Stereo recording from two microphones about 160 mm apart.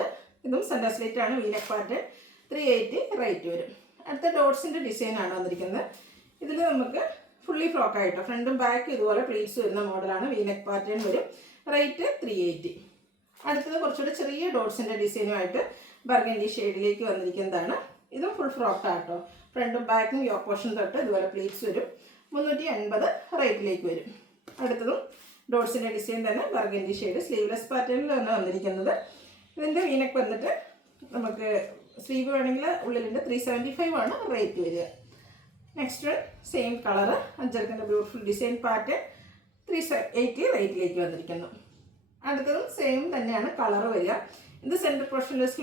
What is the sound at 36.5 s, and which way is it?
A woman's voice, 15° right (ahead or behind).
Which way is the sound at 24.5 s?
5° right (ahead or behind).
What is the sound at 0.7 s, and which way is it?
A woman's voice, 15° right (ahead or behind).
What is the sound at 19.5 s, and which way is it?
A woman's voice, 15° right (ahead or behind).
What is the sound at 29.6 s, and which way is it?
A woman's voice, 15° right (ahead or behind).